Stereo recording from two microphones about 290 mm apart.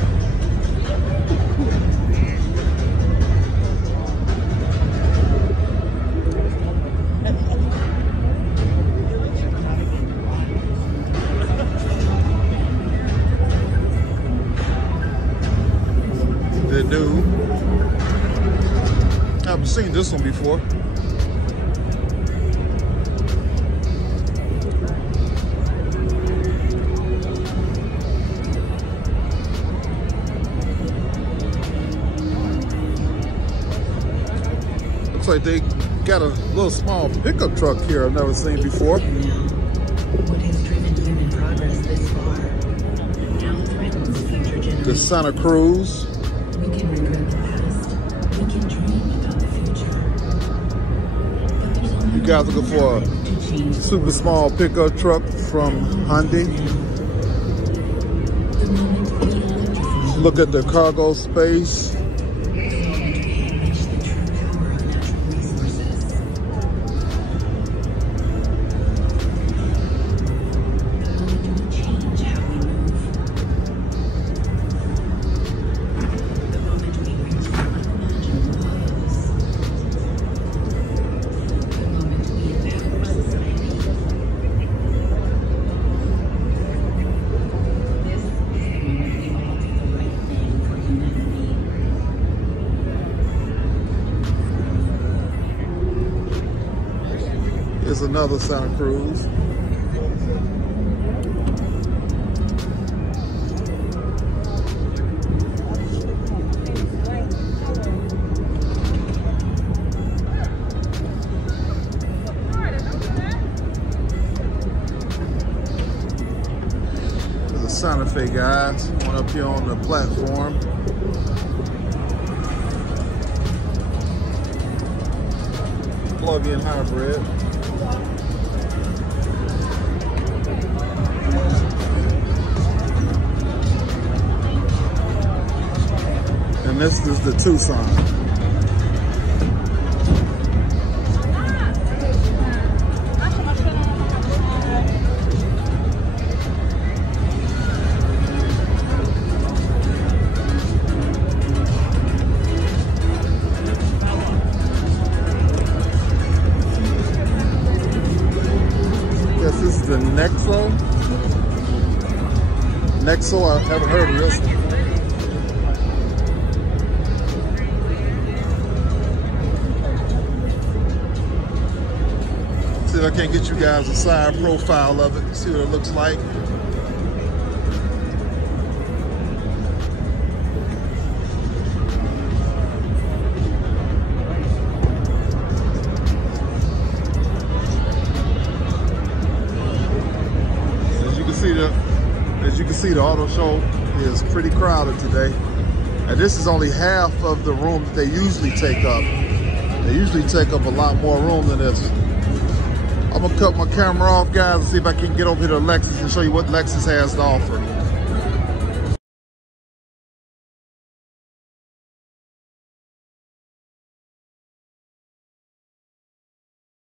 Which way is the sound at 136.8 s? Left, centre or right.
Centre.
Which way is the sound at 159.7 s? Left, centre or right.
Centre.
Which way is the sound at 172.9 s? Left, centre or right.
Centre.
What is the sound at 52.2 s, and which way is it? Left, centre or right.
Speech, centre.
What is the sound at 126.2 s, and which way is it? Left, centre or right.
Speech, centre.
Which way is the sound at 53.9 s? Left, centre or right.
Centre.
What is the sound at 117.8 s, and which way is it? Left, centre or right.
Speech, centre.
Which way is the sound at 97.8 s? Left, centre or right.
Centre.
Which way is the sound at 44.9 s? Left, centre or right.
Centre.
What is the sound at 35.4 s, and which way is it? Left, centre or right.
Speech, centre.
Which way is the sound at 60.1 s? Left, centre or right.
Left.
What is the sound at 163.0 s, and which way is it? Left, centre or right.
Speech, centre.